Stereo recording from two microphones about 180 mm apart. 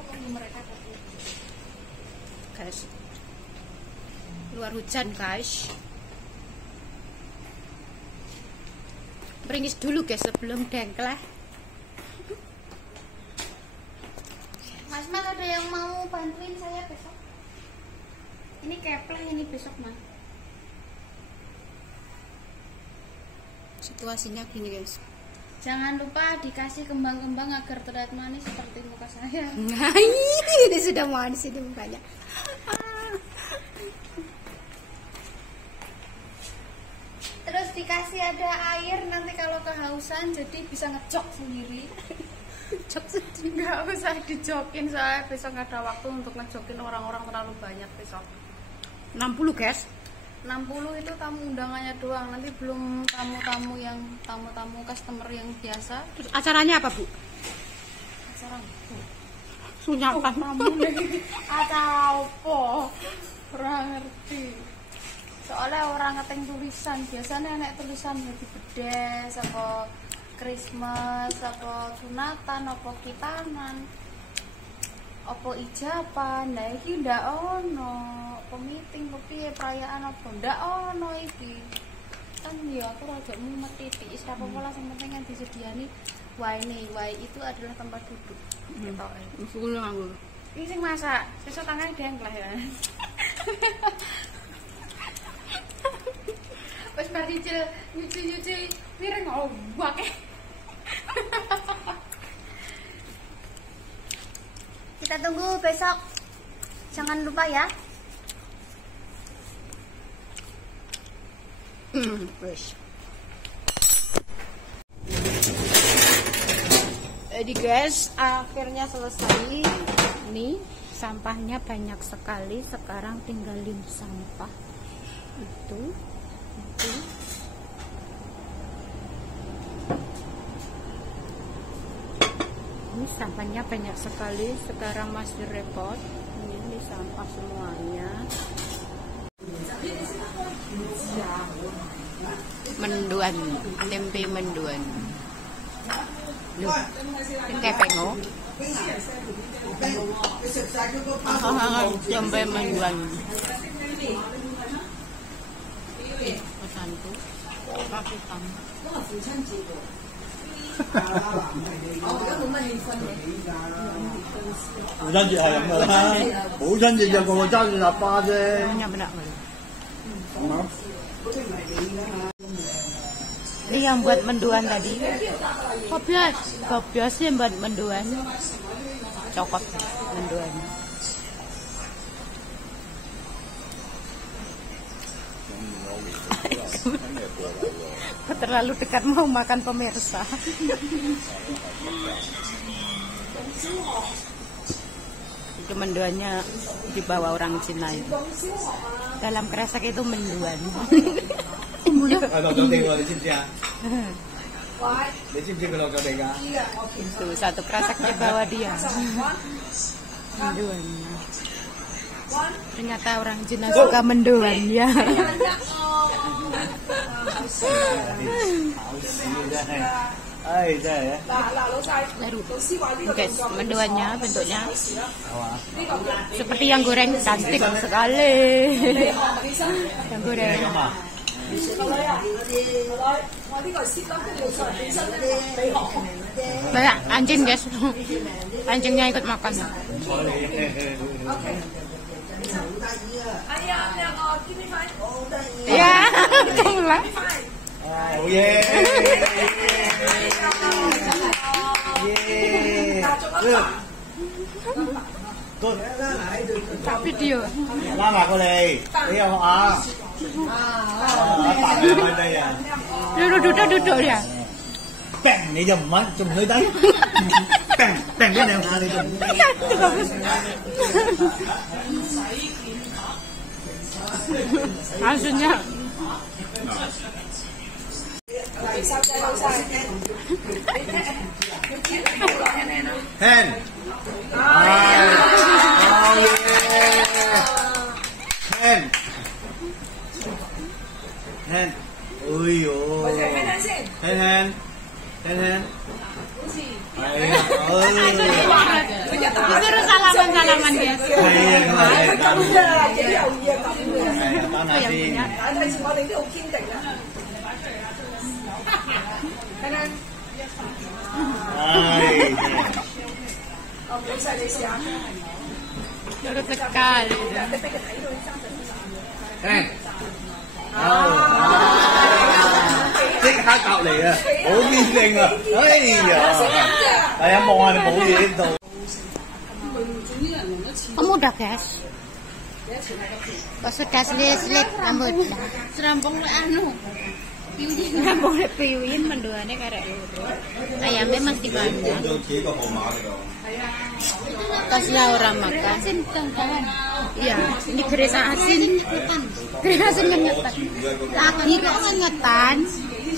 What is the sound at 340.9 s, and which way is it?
Speech, 10° left (ahead or behind).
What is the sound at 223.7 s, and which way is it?
Speech, centre (ahead or behind).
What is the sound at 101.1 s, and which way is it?
Chuckle, 10° left (ahead or behind).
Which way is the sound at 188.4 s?
10° left (ahead or behind).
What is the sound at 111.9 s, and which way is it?
Speech, 5° left (ahead or behind).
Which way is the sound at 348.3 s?
65° left (ahead or behind).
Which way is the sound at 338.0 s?
10° left (ahead or behind).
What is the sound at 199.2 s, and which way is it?
Speech, 10° left (ahead or behind).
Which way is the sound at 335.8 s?
70° left (ahead or behind).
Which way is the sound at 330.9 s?
25° left (ahead or behind).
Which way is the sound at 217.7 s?
Centre (ahead or behind).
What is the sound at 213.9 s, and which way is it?
A woman's voice, 15° left (ahead or behind).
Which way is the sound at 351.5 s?
30° left (ahead or behind).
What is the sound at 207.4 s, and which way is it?
Speech, 10° left (ahead or behind).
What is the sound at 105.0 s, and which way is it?
A woman's voice, 10° left (ahead or behind).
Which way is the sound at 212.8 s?
5° left (ahead or behind).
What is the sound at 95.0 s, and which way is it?
Dog, 10° left (ahead or behind).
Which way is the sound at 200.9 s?
10° left (ahead or behind).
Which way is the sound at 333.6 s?
15° left (ahead or behind).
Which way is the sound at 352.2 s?
15° left (ahead or behind).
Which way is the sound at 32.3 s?
15° left (ahead or behind).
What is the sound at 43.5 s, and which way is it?
Speech, 15° left (ahead or behind).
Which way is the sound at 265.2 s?
35° right (ahead or behind).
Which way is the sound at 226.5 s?
10° left (ahead or behind).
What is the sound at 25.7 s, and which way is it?
A woman's voice, 75° left (ahead or behind).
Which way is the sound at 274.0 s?
5° left (ahead or behind).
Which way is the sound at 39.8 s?
70° left (ahead or behind).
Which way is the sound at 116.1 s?
60° right (ahead or behind).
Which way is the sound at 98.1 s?
10° left (ahead or behind).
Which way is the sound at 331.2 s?
15° left (ahead or behind).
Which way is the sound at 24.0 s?
10° left (ahead or behind).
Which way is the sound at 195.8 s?
10° left (ahead or behind).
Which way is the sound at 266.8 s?
Centre (ahead or behind).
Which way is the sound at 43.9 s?
Centre (ahead or behind).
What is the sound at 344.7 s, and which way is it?
A woman's voice, 25° left (ahead or behind).